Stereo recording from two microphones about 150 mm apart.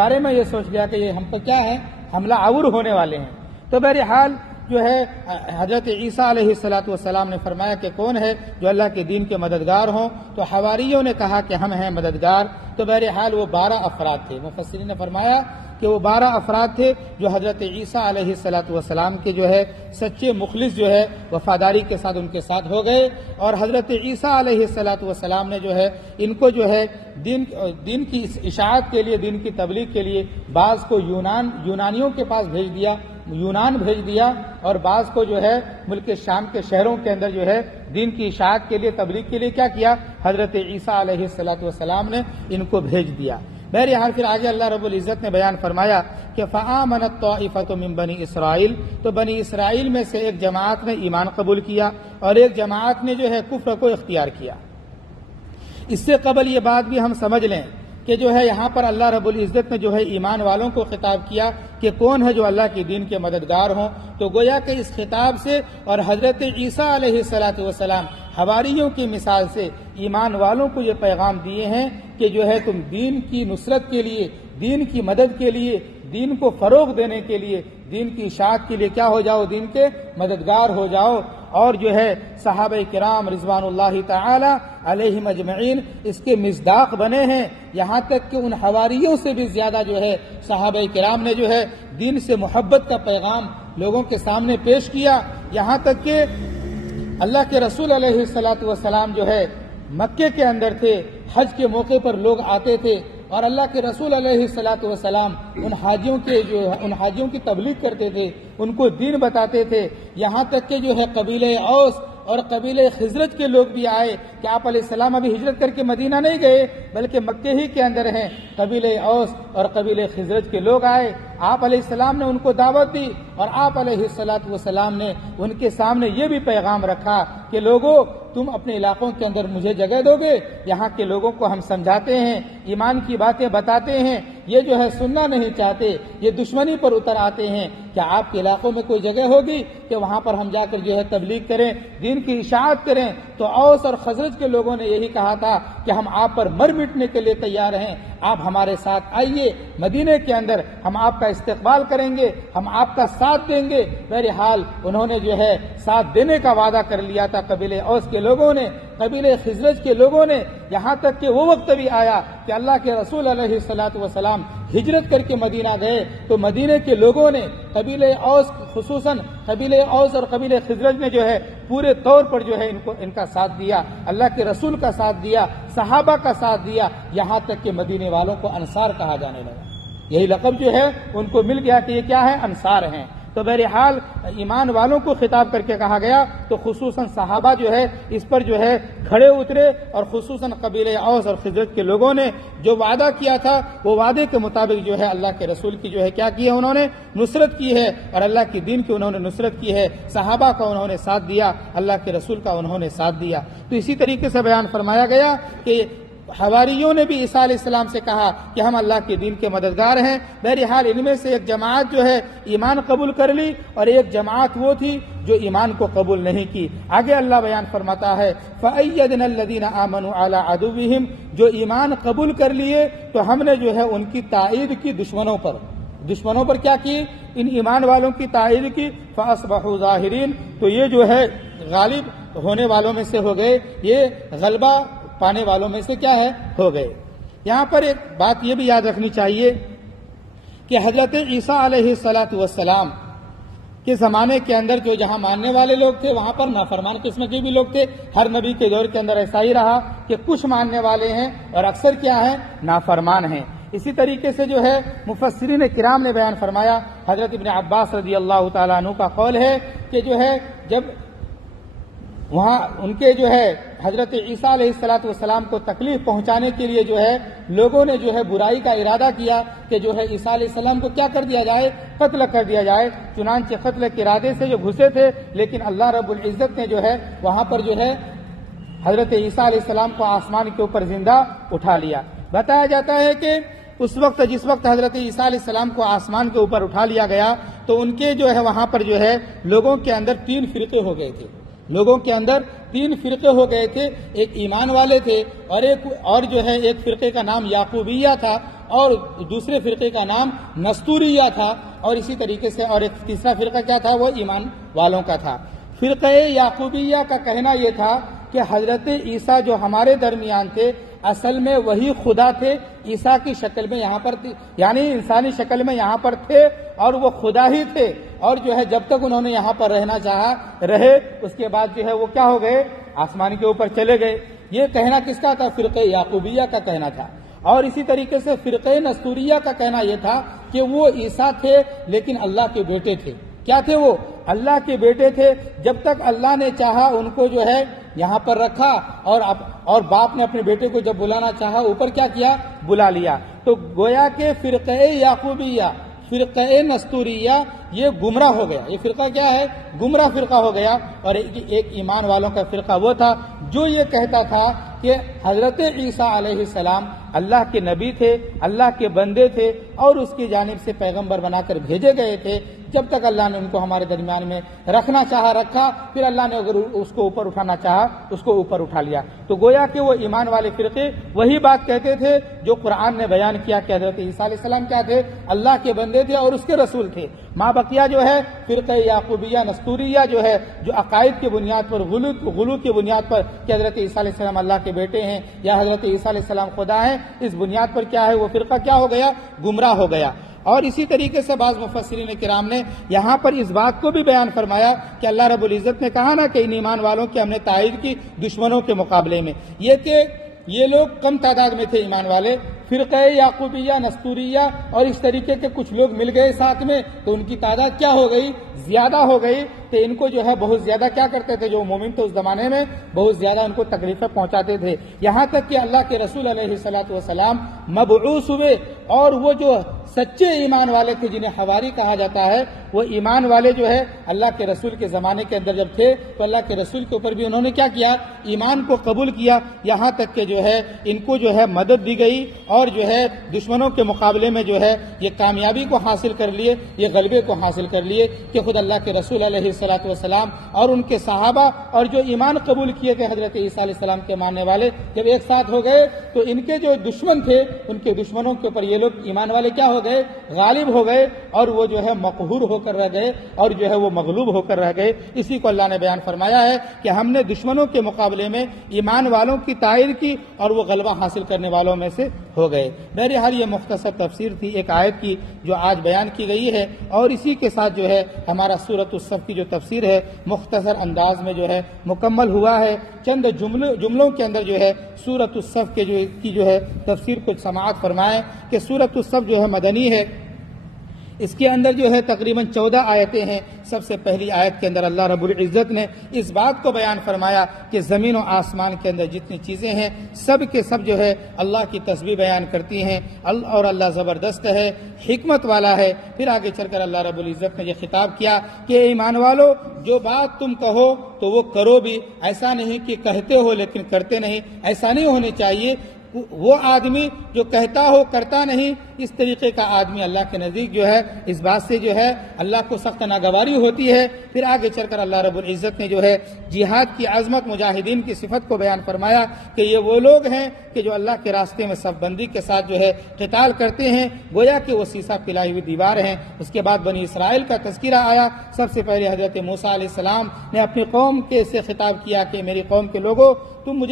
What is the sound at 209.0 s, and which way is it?
A man's voice, 40° left (ahead or behind).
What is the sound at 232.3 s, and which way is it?
Speech, 40° left (ahead or behind).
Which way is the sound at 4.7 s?
40° left (ahead or behind).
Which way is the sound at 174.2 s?
35° left (ahead or behind).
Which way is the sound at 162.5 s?
35° left (ahead or behind).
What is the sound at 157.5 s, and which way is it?
A man's voice, 35° left (ahead or behind).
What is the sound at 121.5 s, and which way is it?
A man's voice, 60° left (ahead or behind).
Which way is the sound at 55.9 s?
35° left (ahead or behind).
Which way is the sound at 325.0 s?
35° left (ahead or behind).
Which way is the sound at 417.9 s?
35° left (ahead or behind).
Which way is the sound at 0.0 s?
40° left (ahead or behind).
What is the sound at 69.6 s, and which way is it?
A man's voice, 40° left (ahead or behind).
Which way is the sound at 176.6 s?
35° left (ahead or behind).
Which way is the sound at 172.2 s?
35° left (ahead or behind).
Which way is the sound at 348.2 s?
40° left (ahead or behind).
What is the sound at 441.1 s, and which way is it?
A man's voice, 35° left (ahead or behind).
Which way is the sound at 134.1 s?
35° left (ahead or behind).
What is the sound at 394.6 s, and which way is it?
A man's voice, 35° left (ahead or behind).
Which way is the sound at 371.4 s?
45° left (ahead or behind).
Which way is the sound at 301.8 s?
35° left (ahead or behind).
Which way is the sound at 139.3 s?
35° left (ahead or behind).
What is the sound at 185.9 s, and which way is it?
A man's voice, 40° left (ahead or behind).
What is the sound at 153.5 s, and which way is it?
A man's voice, 40° left (ahead or behind).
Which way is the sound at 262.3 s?
40° left (ahead or behind).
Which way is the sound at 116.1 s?
40° left (ahead or behind).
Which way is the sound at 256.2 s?
35° left (ahead or behind).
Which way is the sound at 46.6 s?
35° left (ahead or behind).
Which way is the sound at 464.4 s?
35° left (ahead or behind).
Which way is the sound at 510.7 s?
35° left (ahead or behind).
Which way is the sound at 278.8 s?
35° left (ahead or behind).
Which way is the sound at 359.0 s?
45° left (ahead or behind).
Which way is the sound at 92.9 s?
35° left (ahead or behind).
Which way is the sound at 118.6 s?
35° left (ahead or behind).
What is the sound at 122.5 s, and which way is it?
A man's voice, 35° left (ahead or behind).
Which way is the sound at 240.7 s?
35° left (ahead or behind).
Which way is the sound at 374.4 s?
40° left (ahead or behind).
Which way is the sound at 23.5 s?
35° left (ahead or behind).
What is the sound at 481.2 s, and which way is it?
A man's voice, 40° left (ahead or behind).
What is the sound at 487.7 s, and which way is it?
A man's voice, 30° left (ahead or behind).